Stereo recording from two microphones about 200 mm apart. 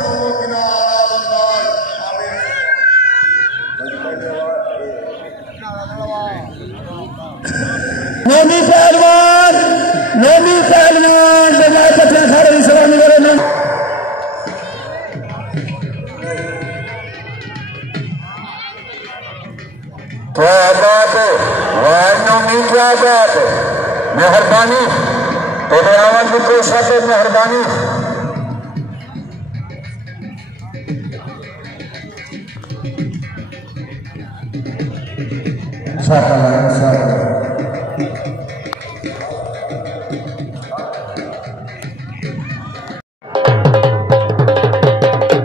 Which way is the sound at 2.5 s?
65° left (ahead or behind).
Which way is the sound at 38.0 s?
60° right (ahead or behind).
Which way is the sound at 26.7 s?
10° left (ahead or behind).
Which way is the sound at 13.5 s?
10° right (ahead or behind).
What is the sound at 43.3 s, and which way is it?
Music, 25° right (ahead or behind).